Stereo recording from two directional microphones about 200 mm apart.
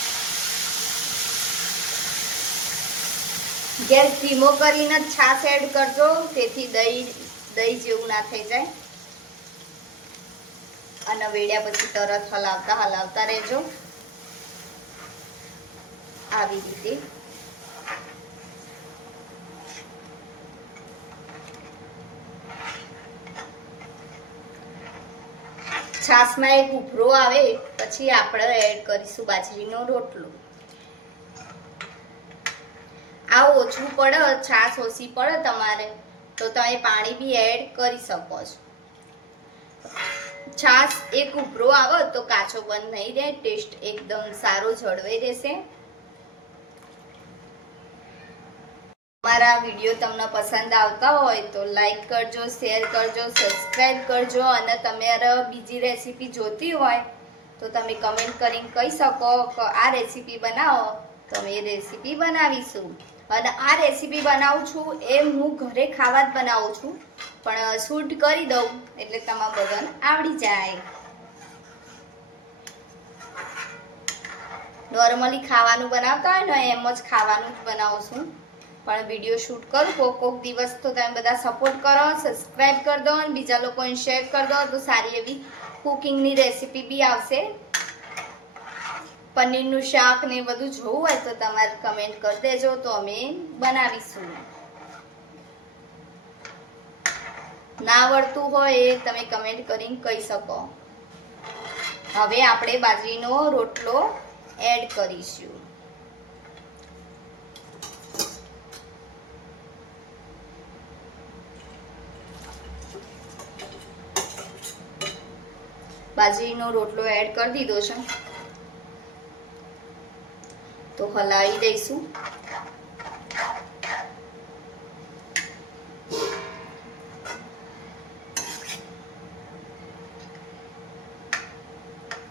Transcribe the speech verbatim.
Gas ધીમો કરીને છાશ એડ કરજો, તેથી દહીં દહીં જેવું ના થઈ જાય. અને વેડ્યા પછી તરત હલાવતા હલાવતા રહેજો. આવી રીતે છાશમાં એક ઉભરો આવે પછી આપણે એડ કરીશું બાજરીનો રોટલો. આ ઓછું પડે, છાશ ઓછી પડે તમારે તો તમે પાણી બી એડ કરી શકો છો. છાશ એક ઉભરો આવે તો કાચો બંધ નહીં રહે, ટેસ્ટ એકદમ સારો જળવાઈ રહેશે. મારા વિડીયો તમને પસંદ આવતા હોય તો લાઈક કરજો, શેર કરજો, સબસ્ક્રાઈબ કરજો. અને તમારે બીજી રેસીપી જોતી હોય તો તમે કમેન્ટ કરીને કહી શકો કે આ રેસીપી બનાવો, તો અમે એ રેસીપી બનાવીશું. અને આ રેસીપી બનાવું છું એ હું ઘરે ખાવા જ બનાવું છું, પણ શૂટ કરી દઉં એટલે તમારા બધાને આવડી જાય. નોર્મલી ખાવાનું બનાવતા હોય ને એમ જ ખાવાનું જ બનાવું છું, પણ વિડીયો શૂટ કરું કોક કોક દિવસ. તો તમે બધા સપોર્ટ કરો, સબસ્ક્રાઈબ કરી દો અને બીજા લોકોને શેર કરી દો, તો સારી એવી કુકિંગની રેસીપી બી આવશે. પનીરનું શાક ને બધું જોવું હોય તો તમારે કમેન્ટ કરી દેજો, તો અમે બનાવીશું. ના આવડતું હોય એ તમે કમેન્ટ કરીને કહી શકો. હવે આપણે બાજરીનો રોટલો એડ કરીશું. બાજરીનો રોટલો એડ કરી દીધો છે તો હલાવી દઈશું.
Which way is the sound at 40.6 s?
55° right (ahead or behind).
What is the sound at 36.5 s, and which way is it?
A woman's voice, 50° right (ahead or behind).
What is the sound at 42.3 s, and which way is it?
A woman's voice, 55° right (ahead or behind).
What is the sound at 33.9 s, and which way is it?
A woman's voice, 55° right (ahead or behind).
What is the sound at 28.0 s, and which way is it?
A woman's voice, 55° right (ahead or behind).